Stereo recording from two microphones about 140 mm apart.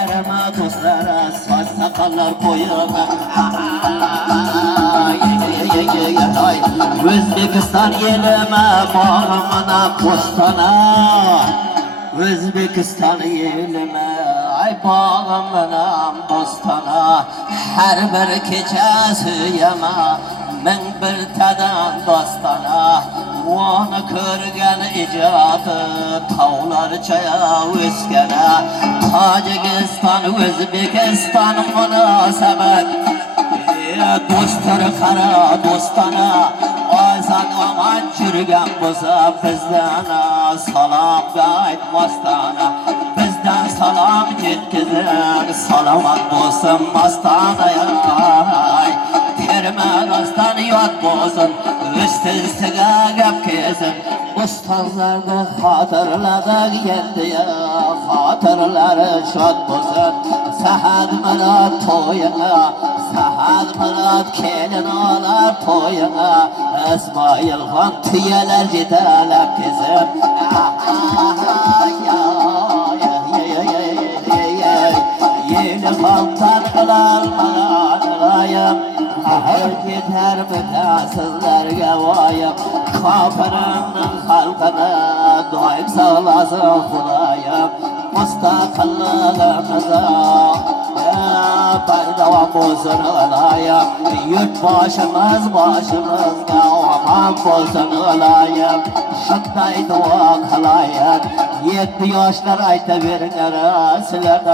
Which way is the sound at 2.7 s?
30° right (ahead or behind).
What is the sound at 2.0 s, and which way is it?
Music, 90° right.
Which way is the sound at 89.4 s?
30° right (ahead or behind).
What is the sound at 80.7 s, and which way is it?
Music, 30° right (ahead or behind).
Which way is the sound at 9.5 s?
25° right (ahead or behind).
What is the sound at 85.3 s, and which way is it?
Music, 35° right (ahead or behind).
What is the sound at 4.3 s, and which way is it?
Music, centre (ahead or behind).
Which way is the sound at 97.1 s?
30° right (ahead or behind).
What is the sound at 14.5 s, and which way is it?
Music, 35° right (ahead or behind).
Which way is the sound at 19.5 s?
30° right (ahead or behind).